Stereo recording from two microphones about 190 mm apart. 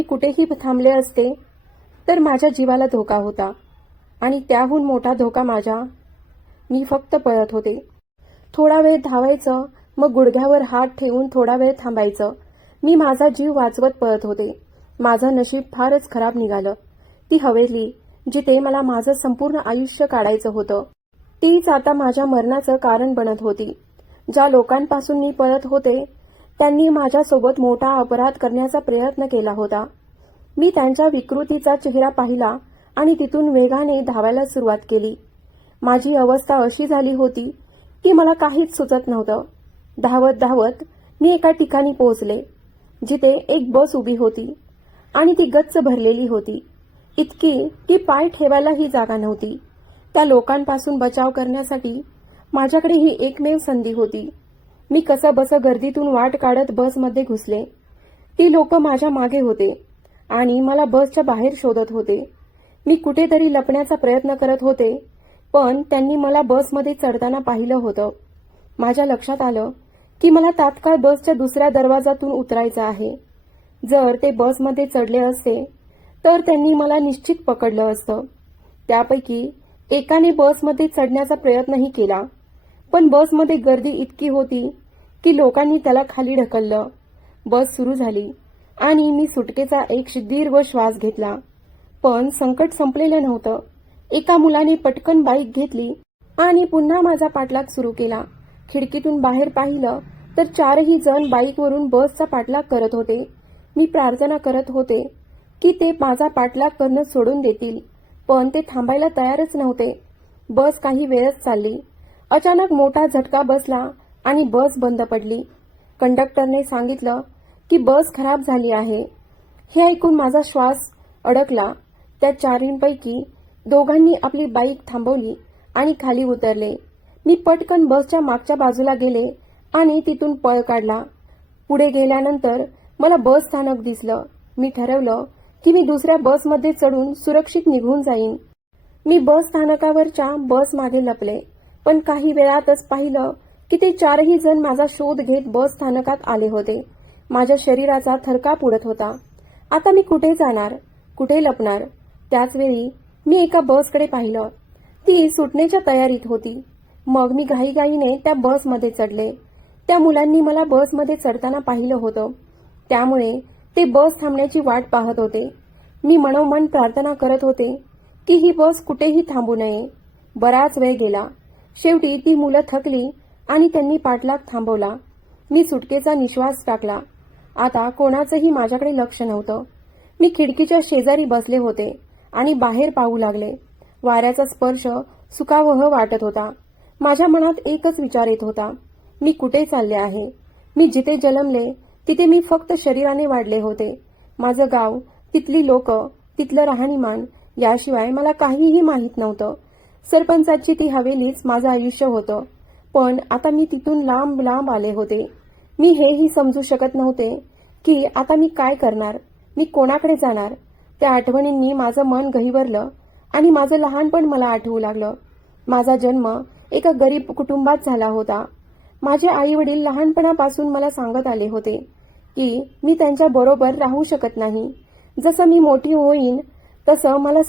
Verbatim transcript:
कुठेही थांबले असते तर माझ्या जीवाला धोका होता आणि त्याहून मोठा धोका माझ्या. मी फक्त पळत होते. थोडा वेळ धावायचं, मग गुडघ्यावर हात ठेवून थोडा वेळ थांबायचं. मी माझा जीव वाचवत पळत होते. माझं नशीब फारच खराब निघालं. ती हवेली जिथे मला माझं संपूर्ण आयुष्य काढायचं होतं तीच आता माझ्या मरणाचं कारण बनत होती. ज्या लोकांपासून मी पळत होते त्यांनी माझ्यासोबत मोठा अपराध करण्याचा प्रयत्न केला होता. मी त्यांच्या विकृतीचा चेहरा पाहिला आणि तिथून वेगाने धावायला सुरुवात केली. माझी अवस्था अशी झाली होती की मला काहीच सुचत नव्हतं. धावत धावत मी एका ठिकाणी पोहोचले जिथे एक बस उभी होती आणि ती गच्च भरलेली होती, इतकी की पाय ठेवायलाही जागा नव्हती. त्या लोकांपासून बचाव करण्यासाठी माझ्याकडे ही एकमेव संधी होती. मी कसं बसं गर्दीतून वाट काढत बसमध्ये घुसले. ती लोक माझ्या मागे होते आणि मला बसच्या बाहेर शोधत होते. मी कुठेतरी लपण्याचा प्रयत्न करत होते, पण त्यांनी मला बसमध्ये चढताना पाहिलं होतं. माझ्या लक्षात आलं की मला तात्काळ बसच्या दुसऱ्या दरवाजातून उतरायचं आहे. जर ते बसमध्ये चढले असते तर त्यांनी मला निश्चित पकडलं असतं. त्यापैकी एकाने बसमध्ये चढण्याचा प्रयत्नही केला, पण बसमध्ये गर्दी इतकी होती की लोकांनी त्याला खाली ढकललं. बस सुरू झाली आणि मी सुटकेचा एक दीर्घ श्वास घेतला. पण संकट संपलेलं नव्हतं. एका मुलाने पटकन बाईक घेतली आणि पुन्हा माझा पाठलाग सुरू केला. खिडकीतून बाहेर पाहिलं तर चारही जण बाईकवरून बसचा पाठलाग करत होते. मी प्रार्थना करत होते की ते माझा पाठलाग करणं सोडून देतील, पण ते थांबायला तयारच नव्हते. बस काही वेळच चालली. अचानक मोठा झटका बसला आणि बस बंद पडली. कंडक्टरने सांगितलं की बस खराब झाली आहे. हे ऐकून माझा श्वास अडकला. त्या चारींपैकी दोघांनी आपली बाईक थांबवली आणि खाली उतरले. मी पटकन बसच्या मागच्या बाजूला गेले आणि तिथून पळ काढला. पुढे गेल्यानंतर मला बस स्थानक दिसलं. मी ठरवलं की मी दुसऱ्या बसमध्ये चढून सुरक्षित निघून जाईन. मी बस स्थानकावरच्या बस मागे लपले, पण काही वेळातच पाहिलं की ते चारही जण माझा शोध घेत बस स्थानकात आले होते. माझ्या शरीराचा थरकाप उडत होता. आता मी कुठे जाणार, कुठे लपणार? त्याचवेळी मी एका बसकडे पाहिलं. ती सुटण्याच्या तयारीत होती. मग मी घाईघाईने त्या बसमध्ये चढले. त्या मुलांनी मला बसमध्ये चढताना पाहिलं होतं, त्यामुळे ते बस थांबण्याची वाट पाहत होते. मी मनोमन प्रार्थना करत होते की ही बस कुठेही थांबू नये. बराच वेळ गेला. शेवटी ती मुलं थकली आणि त्यांनी पाठलाग थांबवला. मी सुटकेचा निश्वास टाकला. आता कोणाचंही माझ्याकडे लक्ष नव्हतं. मी खिडकीच्या शेजारी बसले होते आणि बाहेर पाहू लागले. वाऱ्याचा स्पर्श सुखावह वाटत होता. माझ्या मनात एकच विचार येत होता, मी कुठे चालले आहे? मी जिथे जन्मले तिथे मी फक्त शरीराने वाढले होते. माझं गाव, तिथली लोक, तिथलं राहणीमान याशिवाय मला काहीही माहीत नव्हतं. सरपंचाची ती हवेलीच माझं आयुष्य होतं, पण आता मी तिथून लांब लांब आले होते. मी हेही समजू शकत नव्हते की आता मी काय करणार, मी कोणाकडे जाणार. त्या आठवणींनी माझं मन गहिवरलं आणि माझं लहानपण मला आठवू लागलं. माझा जन्म एका गरीब कुटुंबात झाला होता. माझे आई वडील लहानपणापासून मला सांगत आले होते की मी त्यांच्या बरोबर राहू शकत नाही. जसं मी मोठी होईन तसं मला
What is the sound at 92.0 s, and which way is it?
A woman's voice, 20° right (ahead or behind).